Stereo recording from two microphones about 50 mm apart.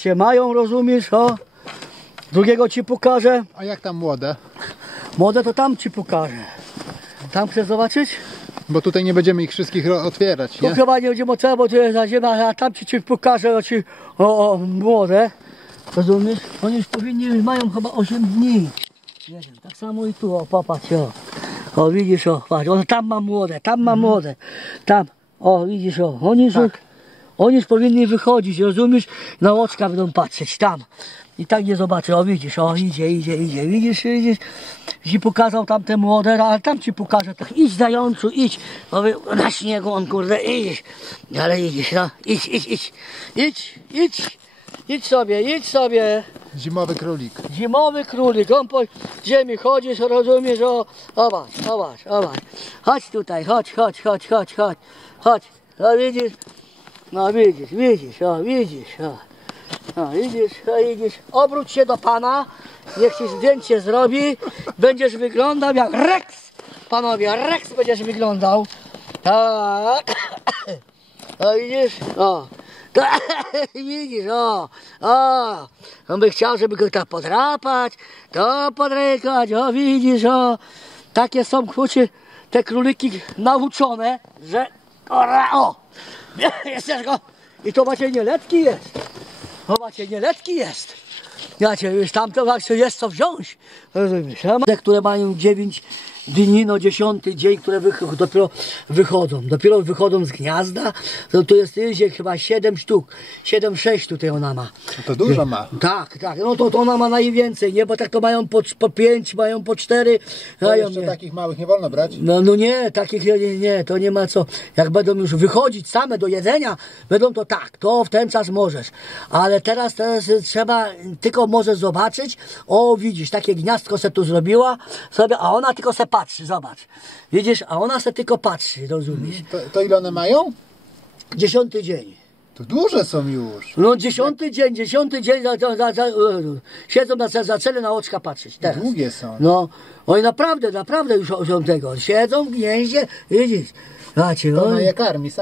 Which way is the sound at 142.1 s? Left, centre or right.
Right.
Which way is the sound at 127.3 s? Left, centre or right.
Right.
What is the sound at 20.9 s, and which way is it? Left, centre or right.
Speech, centre.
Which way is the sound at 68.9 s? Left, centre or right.
Left.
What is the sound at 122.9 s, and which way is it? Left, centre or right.
Speech, right.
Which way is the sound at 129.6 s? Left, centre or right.
Centre.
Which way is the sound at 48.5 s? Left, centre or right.
Centre.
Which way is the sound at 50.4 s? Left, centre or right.
Left.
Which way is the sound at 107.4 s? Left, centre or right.
Right.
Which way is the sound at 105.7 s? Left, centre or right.
Right.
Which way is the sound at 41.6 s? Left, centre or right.
Centre.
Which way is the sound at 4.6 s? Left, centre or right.
Right.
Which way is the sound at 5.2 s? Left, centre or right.
Right.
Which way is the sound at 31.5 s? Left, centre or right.
Right.